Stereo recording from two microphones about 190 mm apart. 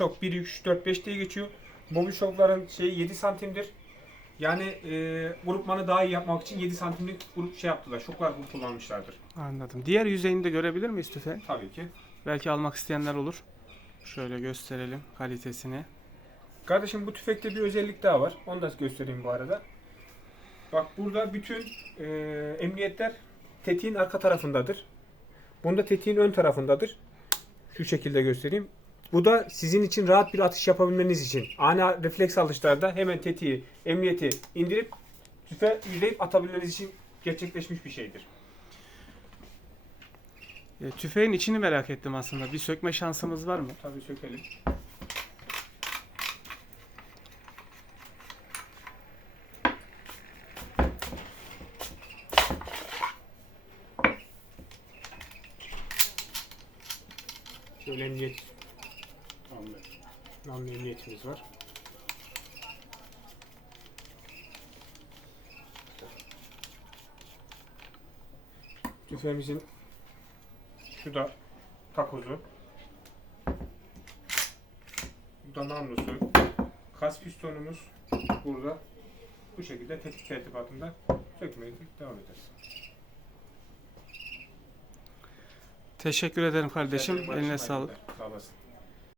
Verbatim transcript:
şok bir, üç, dört, beş diye geçiyor. Mobil şokların şeyi yedi santimdir. Yani e, grupmanı daha iyi yapmak için yedi santimlik grup şey yaptılar. Şoklar bunu kullanmışlardır. Anladım. Diğer yüzeyini de görebilir miyiz tüfe? Tabii ki. Belki almak isteyenler olur. Şöyle gösterelim kalitesini. Kardeşim bu tüfekte bir özellik daha var. Onu da göstereyim bu arada. Bak burada bütün e, emniyetler tetiğin arka tarafındadır. Bunda tetiğin ön tarafındadır. Şu şekilde göstereyim. Bu da sizin için rahat bir atış yapabilmeniz için. Ani refleks atışlarda hemen tetiği, emniyeti indirip tüfe yüzeyip atabilmeniz için gerçekleşmiş bir şeydir. E, tüfeğin içini merak ettim aslında. Bir sökme şansımız var mı? Tabii sökelim. Şöyle emniyet, namlu emniyetimiz var. Tüfeğimizin şu da takozu, bu da namlusu, kas pistonumuz burada. Bu şekilde tetik tertibatında sökmeye devam ederiz. Teşekkür ederim kardeşim. Eline sağlık. Sağ olasın.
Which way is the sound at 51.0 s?
5° left (ahead or behind).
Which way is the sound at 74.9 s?
Centre (ahead or behind).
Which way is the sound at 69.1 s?
25° left (ahead or behind).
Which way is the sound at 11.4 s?
Centre (ahead or behind).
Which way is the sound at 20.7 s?
Centre (ahead or behind).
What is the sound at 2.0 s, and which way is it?
Speech, 20° right (ahead or behind).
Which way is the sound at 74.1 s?
Centre (ahead or behind).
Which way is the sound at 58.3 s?
Centre (ahead or behind).